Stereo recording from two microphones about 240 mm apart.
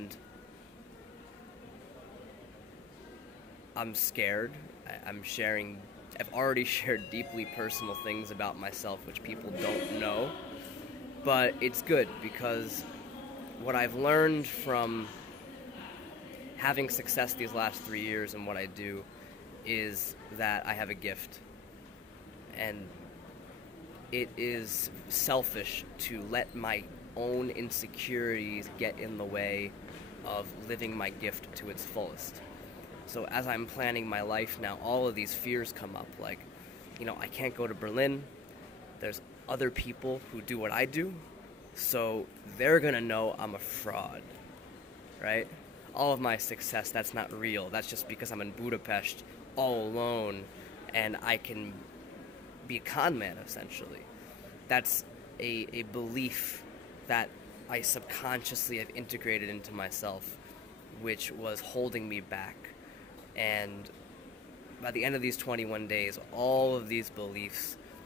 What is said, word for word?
I'm scared. I'm sharing, I've already shared deeply personal things about myself which people don't know, but it's good because what I've learned from having success these last three years in what I do is that I have a gift, and it is selfish to let my own insecurities get in the way of living my gift to its fullest. So as I'm planning my life now, all of these fears come up, like, you know, I can't go to Berlin. There's other people who do what I do, so they're gonna know I'm a fraud, right? All of my success, that's not real. That's just because I'm in Budapest all alone and I can be a con man, essentially. That's a, a belief that I subconsciously have integrated into myself, which was holding me back. And by the end of these twenty-one days, all of these beliefs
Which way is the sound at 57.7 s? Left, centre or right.
Centre.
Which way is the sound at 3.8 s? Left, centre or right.
Centre.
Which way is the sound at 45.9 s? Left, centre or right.
Centre.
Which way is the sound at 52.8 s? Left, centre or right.
Centre.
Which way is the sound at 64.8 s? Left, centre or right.
Centre.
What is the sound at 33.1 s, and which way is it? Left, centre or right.
Speech, centre.